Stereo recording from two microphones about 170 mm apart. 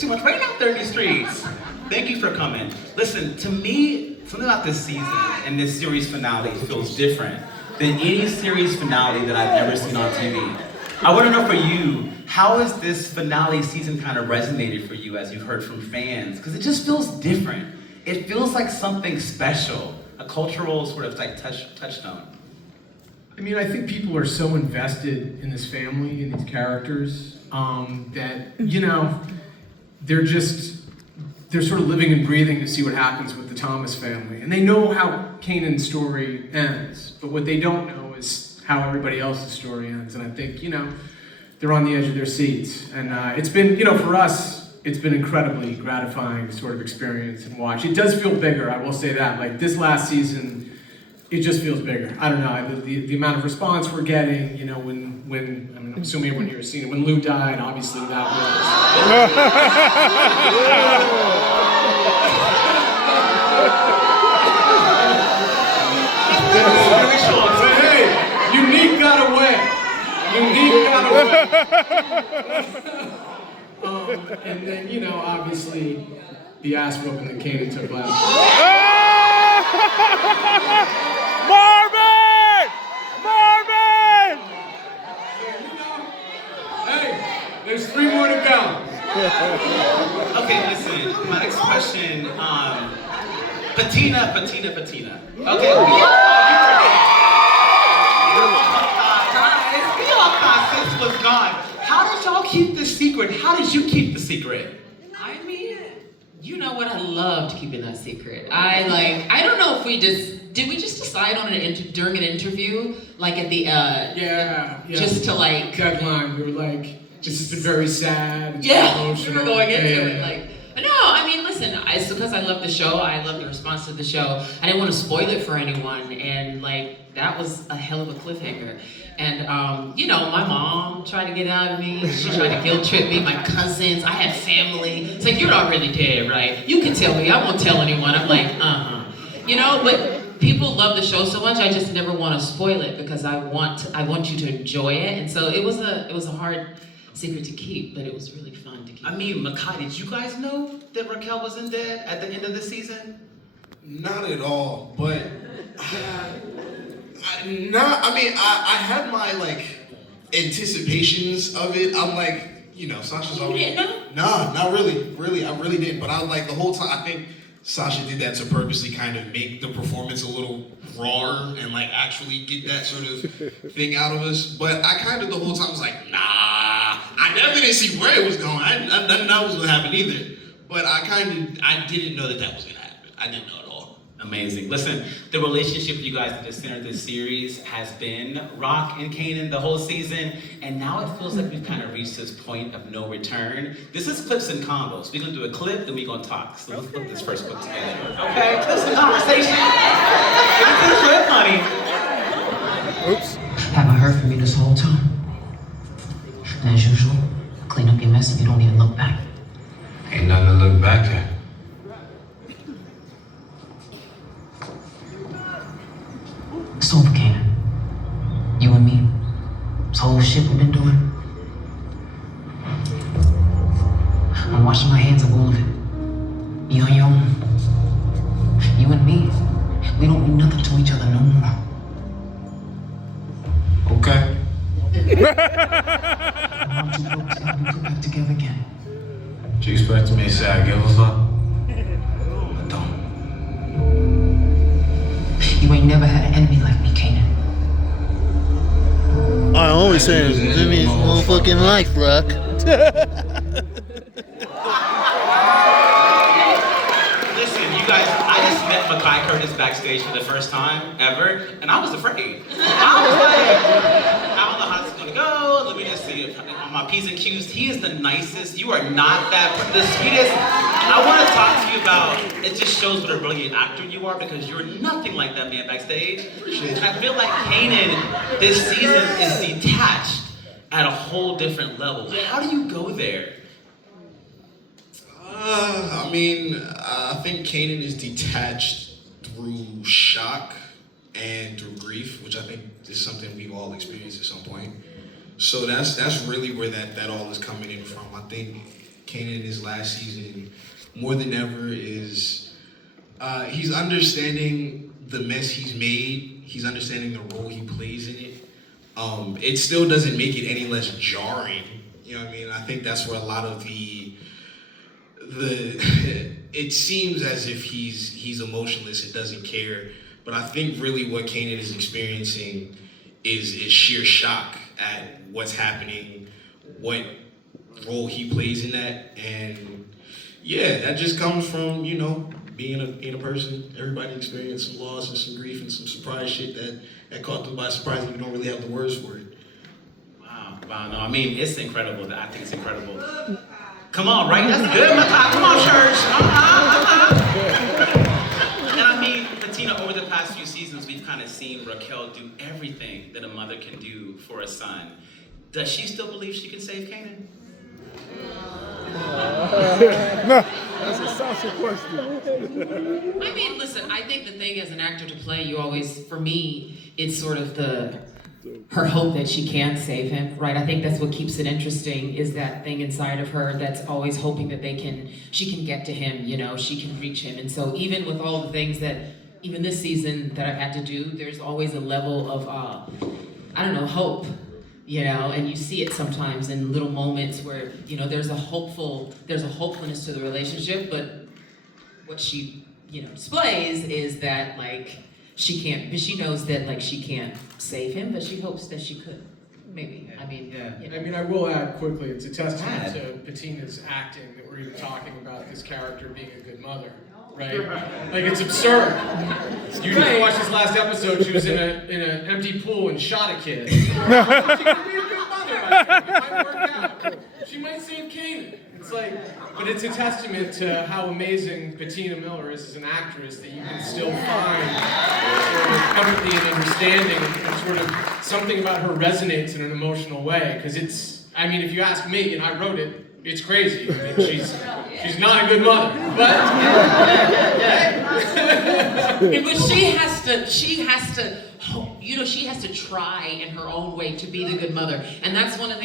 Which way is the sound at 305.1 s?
50° left (ahead or behind).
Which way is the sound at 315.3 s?
45° left (ahead or behind).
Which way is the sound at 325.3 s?
45° left (ahead or behind).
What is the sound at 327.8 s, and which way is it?
A man's voice, 45° left (ahead or behind).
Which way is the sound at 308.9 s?
45° left (ahead or behind).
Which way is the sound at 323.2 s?
50° left (ahead or behind).